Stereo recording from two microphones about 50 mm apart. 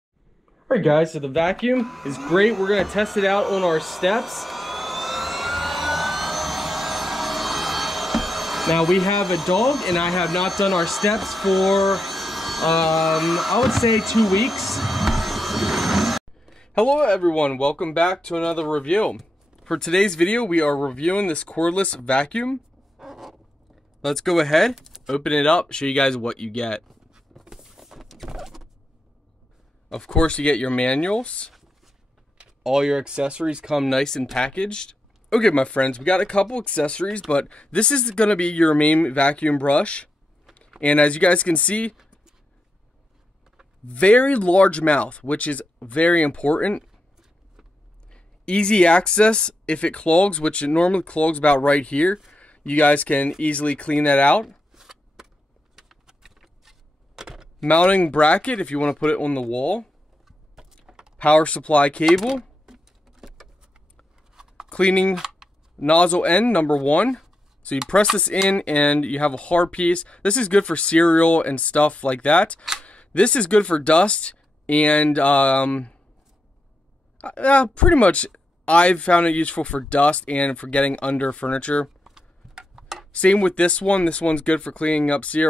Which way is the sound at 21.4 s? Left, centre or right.
Left.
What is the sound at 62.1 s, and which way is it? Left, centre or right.
Typing, centre.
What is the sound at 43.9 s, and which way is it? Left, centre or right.
Speech, left.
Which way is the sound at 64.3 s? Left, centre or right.
Centre.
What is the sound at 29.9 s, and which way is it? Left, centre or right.
Speech, centre.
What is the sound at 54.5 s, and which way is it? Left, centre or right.
Shuffling cards, centre.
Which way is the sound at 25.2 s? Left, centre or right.
Centre.